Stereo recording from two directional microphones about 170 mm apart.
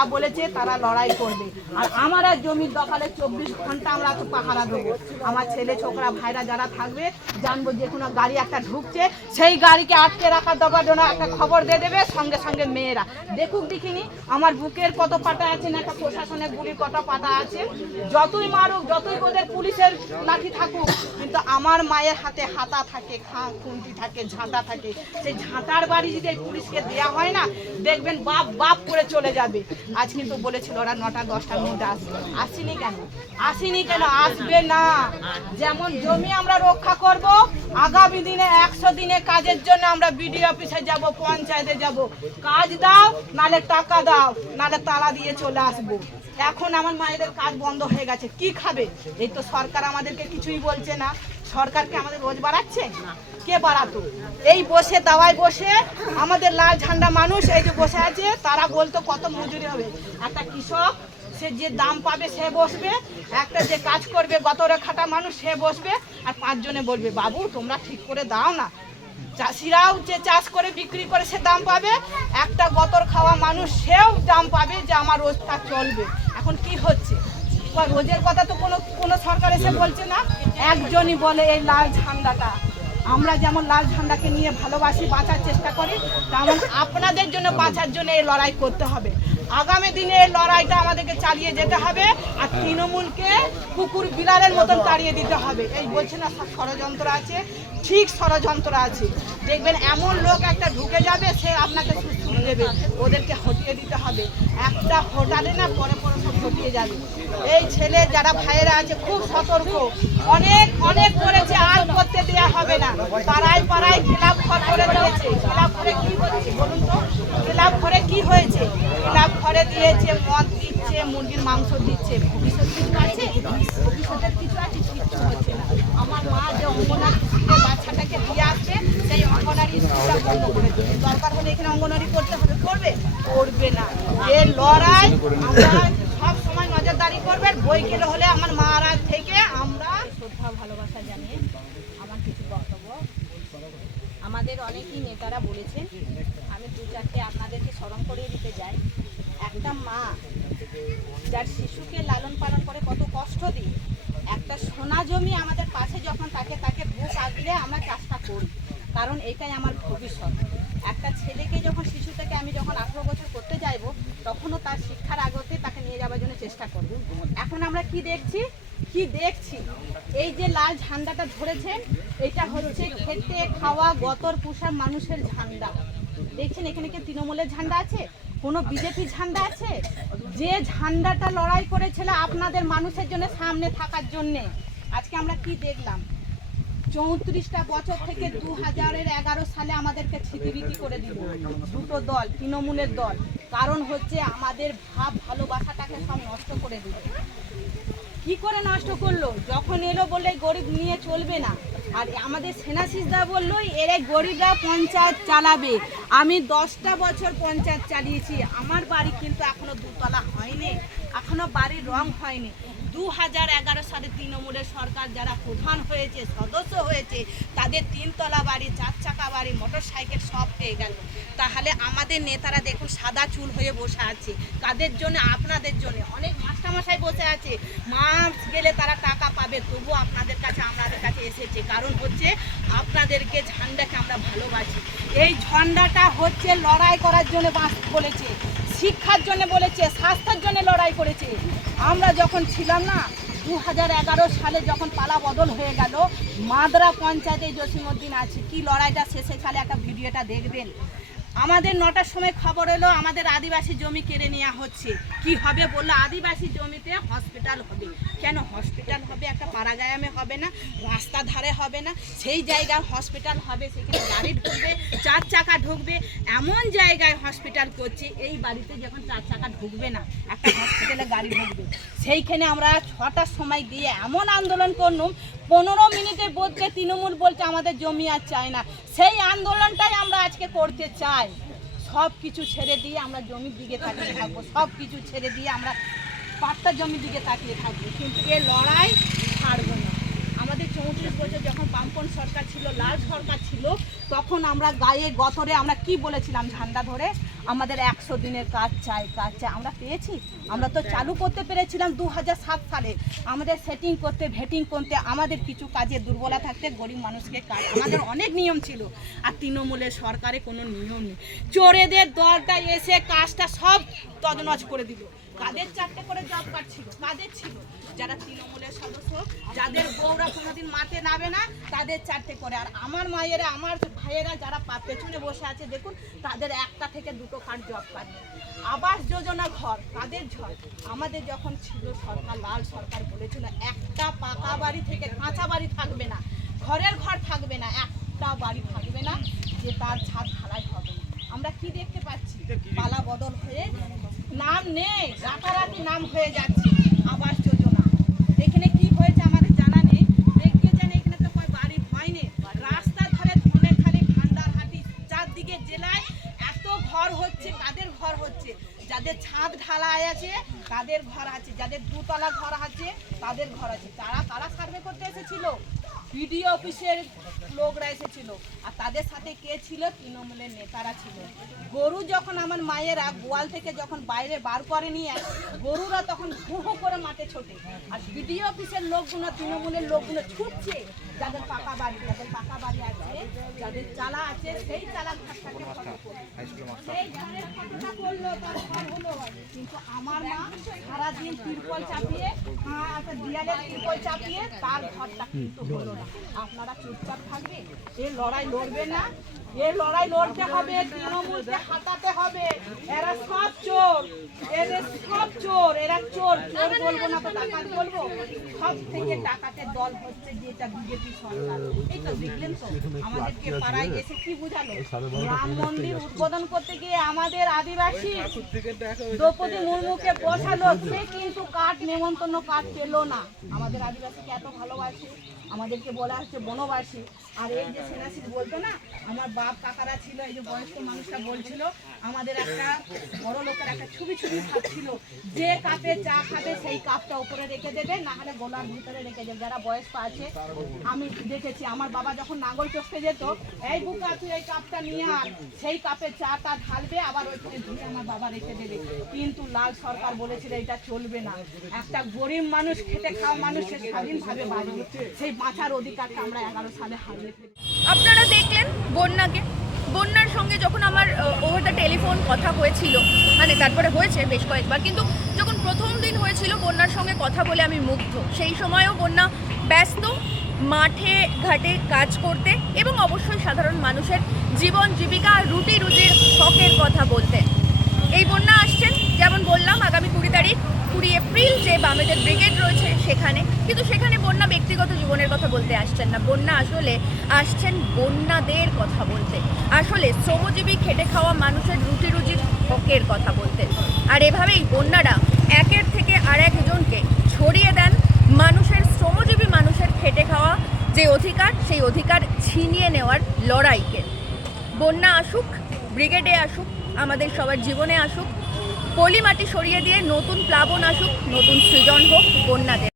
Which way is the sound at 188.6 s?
50° left (ahead or behind).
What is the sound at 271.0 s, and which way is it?
Speech, 50° right (ahead or behind).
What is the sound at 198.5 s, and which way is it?
Speech, 30° right (ahead or behind).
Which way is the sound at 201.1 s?
35° right (ahead or behind).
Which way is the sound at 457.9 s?
10° right (ahead or behind).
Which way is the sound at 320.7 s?
90° right.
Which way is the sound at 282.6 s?
25° right (ahead or behind).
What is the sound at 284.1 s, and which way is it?
Speech, 20° right (ahead or behind).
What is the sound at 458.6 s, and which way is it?
Speech, 5° right (ahead or behind).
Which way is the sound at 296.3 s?
5° left (ahead or behind).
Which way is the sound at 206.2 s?
25° left (ahead or behind).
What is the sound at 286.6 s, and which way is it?
Speech, 25° left (ahead or behind).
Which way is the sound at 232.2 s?
80° right.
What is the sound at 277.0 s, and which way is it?
Speech, 25° right (ahead or behind).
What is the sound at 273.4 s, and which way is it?
Speech, 35° right (ahead or behind).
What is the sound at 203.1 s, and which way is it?
Speech, 35° right (ahead or behind).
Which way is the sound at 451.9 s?
55° right (ahead or behind).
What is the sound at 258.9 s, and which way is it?
Speech, 75° right (ahead or behind).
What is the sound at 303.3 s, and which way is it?
Speech, 20° right (ahead or behind).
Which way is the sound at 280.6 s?
30° right (ahead or behind).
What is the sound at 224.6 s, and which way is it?
Speech, 75° right (ahead or behind).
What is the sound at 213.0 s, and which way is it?
Speech, 40° right (ahead or behind).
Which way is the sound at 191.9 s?
5° left (ahead or behind).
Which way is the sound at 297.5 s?
10° right (ahead or behind).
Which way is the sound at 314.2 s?
45° right (ahead or behind).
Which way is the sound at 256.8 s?
90° right.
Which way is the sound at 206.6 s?
45° left (ahead or behind).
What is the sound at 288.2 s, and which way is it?
Speech, 50° left (ahead or behind).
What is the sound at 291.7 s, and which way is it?
Speech, 50° left (ahead or behind).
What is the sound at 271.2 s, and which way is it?
Speech, 75° right (ahead or behind).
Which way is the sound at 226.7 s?
90° right.